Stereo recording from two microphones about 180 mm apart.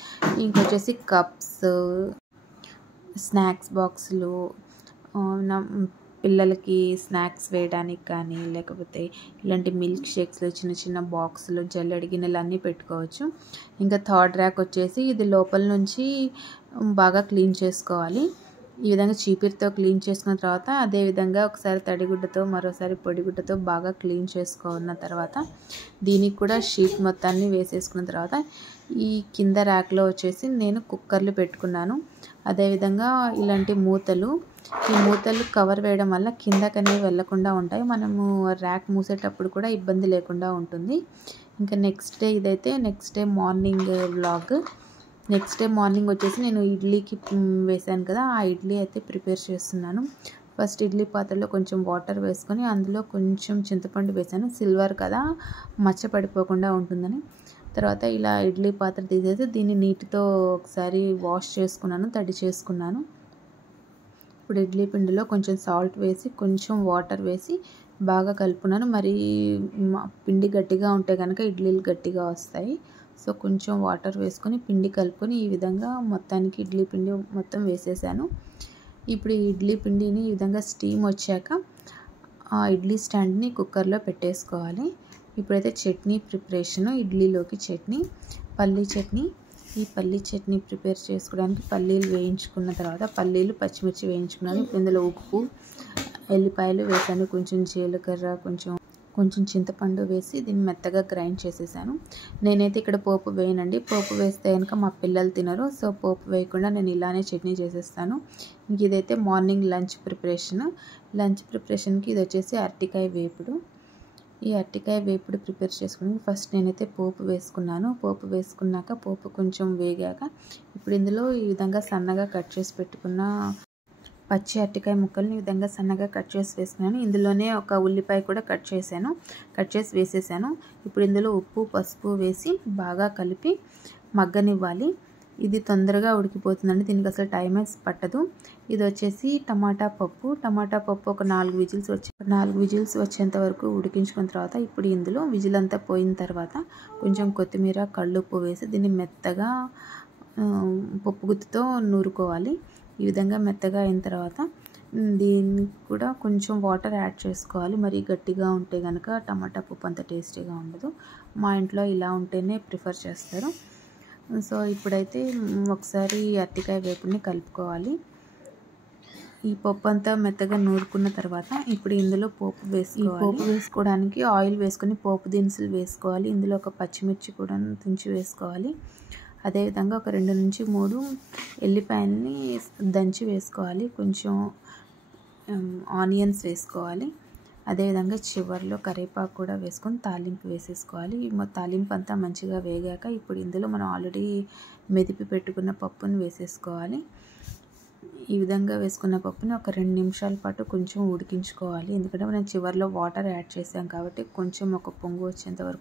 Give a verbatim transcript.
ఇంకొచ్చేసి cups, snacks బాక్సులు, పిల్లలకి snacks వేయడానికి కానీ లేకపోతే ఇలాంటి మిల్క్ షేక్స్లో చిన్న చిన్న బాక్సులు, జల్లెడి గిన్నెలు అన్నీ పెట్టుకోవచ్చు. ఇంకా థర్డ్ ర్యాక్ వచ్చేసి ఇది లోపల నుంచి బాగా క్లీన్ చేసుకోవాలి. ఈ విధంగా చీపిరితో క్లీన్ చేసుకున్న తర్వాత అదేవిధంగా ఒకసారి తడిగుడ్డతో మరోసారి పొడిగుడ్డతో బాగా క్లీన్ చేసుకున్న తర్వాత దీనికి కూడా షీట్ మొత్తాన్ని వేసేసుకున్న తర్వాత ఈ కింద ర్యాక్లో వచ్చేసి నేను కుక్కర్లు పెట్టుకున్నాను. అదేవిధంగా ఇలాంటి మూతలు, ఈ మూతలు కవర్ వేయడం వల్ల కిందకనే వెళ్ళకుండా ఉంటాయి, మనము ర్యాక్ మూసేటప్పుడు కూడా ఇబ్బంది లేకుండా ఉంటుంది. ఇంకా నెక్స్ట్ డే ఇదైతే next day morning vlog. Next day morning వచ్చేసి నేను ఇడ్లీకి వేసాను కదా, ఆ ఇడ్లీ అయితే ప్రిపేర్ చేస్తున్నాను. ఫస్ట్ ఇడ్లీ పాత్రలో కొంచెం వాటర్ వేసుకొని అందులో కొంచెం చింతపండు వేసాను, సిల్వర్ కదా మచ్చ పడిపోకుండా ఉంటుందని. తర్వాత ఇలా ఇడ్లీ పాత్ర తీసేసి దీన్ని నీటితో ఒకసారి వాష్ చేసుకున్నాను, తడి చేసుకున్నాను. ఇప్పుడు ఇడ్లీ పిండిలో కొంచెం సాల్ట్ వేసి కొంచెం వాటర్ వేసి బాగా కలుపుకున్నాను. మరి పిండి గట్టిగా ఉంటే కనుక ఇడ్లీలు గట్టిగా వస్తాయి. సో కొంచెం వాటర్ వేసుకొని పిండి కలుపుకొని ఈ విధంగా మొత్తానికి ఇడ్లీ పిండి మొత్తం వేసేసాను. ఇప్పుడు ఈ ఇడ్లీ పిండిని ఈ విధంగా స్టీమ్ వచ్చాక ఆ ఇడ్లీ స్టాండ్ని కుక్కర్లో పెట్టేసుకోవాలి. ఇప్పుడైతే చట్నీ ప్రిపరేషన్, ఇడ్లీలోకి చట్నీ, పల్లీ చట్నీ. ఈ పల్లీ చట్నీ ప్రిపేర్ చేసుకోవడానికి పల్లీలు వేయించుకున్న తర్వాత పల్లీలు పచ్చిమిర్చి వేయించుకున్నాను. ఇప్పుడు ఇందులో ఉప్పు, ఎల్లిపాయలు వేసాను, కొంచెం జీలకర్ర, కొంచెం కొంచెం చింతపండు వేసి దీన్ని మెత్తగా గ్రైండ్ చేసేసాను. నేనైతే ఇక్కడ పోపు వేయనండి, పోపు వేస్తే కనుక మా పిల్లలు తినరు. సో పోపు వేయకుండా నేను ఇలానే చట్నీ చేసేస్తాను. ఇంక ఇదైతే మార్నింగ్ లంచ్ ప్రిపరేషన్. లంచ్ ప్రిపరేషన్కి ఇది వచ్చేసి అరటికాయ వేపుడు. ఈ అరటికాయ వేపుడు ప్రిపేర్ చేసుకుని ఫస్ట్ నేనైతే పోపు వేసుకున్నాను. పోపు వేసుకున్నాక పోపు కొంచెం వేగాక ఇప్పుడు ఇందులో ఈ విధంగా సన్నగా కట్ చేసి పెట్టుకున్న పచ్చి అరటికాయ ముక్కల్ని ఈ విధంగా సన్నగా కట్ చేసి వేసుకున్నాను. ఇందులోనే ఒక ఉల్లిపాయ కూడా కట్ చేశాను, కట్ చేసి వేసేసాను. ఇప్పుడు ఇందులో ఉప్పు, పసుపు వేసి బాగా కలిపి మగ్గనివ్వాలి. ఇది తొందరగా ఉడికిపోతుందండి, దీనికి అసలు టైం పట్టదు. ఇది వచ్చేసి టమాటా పప్పు. టమాటా పప్పు ఒక నాలుగు విజిల్స్ వచ్చి నాలుగు విజిల్స్ వచ్చేంత వరకు ఉడికించుకున్న తర్వాత ఇప్పుడు ఇందులో విజిల్ అంతా పోయిన తర్వాత కొంచెం కొత్తిమీర, కళ్ళుప్పు వేసి దీన్ని మెత్తగా పప్పు గుత్తితో నూరుకోవాలి. ఈ విధంగా మెత్తగా అయిన తర్వాత దీన్ని కూడా కొంచెం వాటర్ యాడ్ చేసుకోవాలి. మరి గట్టిగా ఉంటే కనుక టమాటా పప్పు అంత టేస్టీగా ఉండదు. మా ఇంట్లో ఇలా ఉంటేనే ప్రిఫర్ చేస్తారు. సో ఇప్పుడైతే ఒకసారి అరటికాయ వేపుని కలుపుకోవాలి. ఈ పప్పు అంతా మెత్తగా నూరుకున్న తర్వాత ఇప్పుడు ఇందులో పోపు వేసుకోవాలి. పోపు వేసుకోవడానికి ఆయిల్ వేసుకొని పోపు దినుసులు వేసుకోవాలి. ఇందులో ఒక పచ్చిమిర్చి కూడా తుంచి వేసుకోవాలి. అదేవిధంగా ఒక రెండు నుంచి మూడు ఎల్లిపాయల్ని దంచి వేసుకోవాలి. కొంచెం ఆనియన్స్ వేసుకోవాలి. అదేవిధంగా చివరిలో కరివేపాకు కూడా వేసుకొని తాలింపు వేసేసుకోవాలి. తాలింపు అంతా మంచిగా వేగాక ఇప్పుడు ఇందులో మనం ఆల్రెడీ మెదిపి పెట్టుకున్న పప్పును వేసేసుకోవాలి. ఈ విధంగా వేసుకున్న పప్పుని ఒక రెండు నిమిషాల పాటు కొంచెం ఉడికించుకోవాలి. ఎందుకంటే మనం చివరిలో వాటర్ యాడ్ చేసాం కాబట్టి కొంచెం ఒక పొంగు వచ్చేంత వరకు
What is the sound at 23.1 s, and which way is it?
Speech, 20° right (ahead or behind).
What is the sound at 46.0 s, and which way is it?
Speech, 20° right (ahead or behind).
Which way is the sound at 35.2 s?
20° right (ahead or behind).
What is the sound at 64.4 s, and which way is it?
Speech, 20° right (ahead or behind).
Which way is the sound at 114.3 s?
25° right (ahead or behind).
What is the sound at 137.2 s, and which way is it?
Speech, 15° right (ahead or behind).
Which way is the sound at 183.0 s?
20° right (ahead or behind).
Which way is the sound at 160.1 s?
25° right (ahead or behind).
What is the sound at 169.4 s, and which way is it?
Speech, 20° right (ahead or behind).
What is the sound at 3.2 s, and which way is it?
Speech, 25° right (ahead or behind).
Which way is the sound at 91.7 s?
20° right (ahead or behind).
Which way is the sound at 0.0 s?
20° right (ahead or behind).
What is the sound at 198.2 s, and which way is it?
A woman's voice, 20° right (ahead or behind).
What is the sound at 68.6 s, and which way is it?
A woman's voice, 20° right (ahead or behind).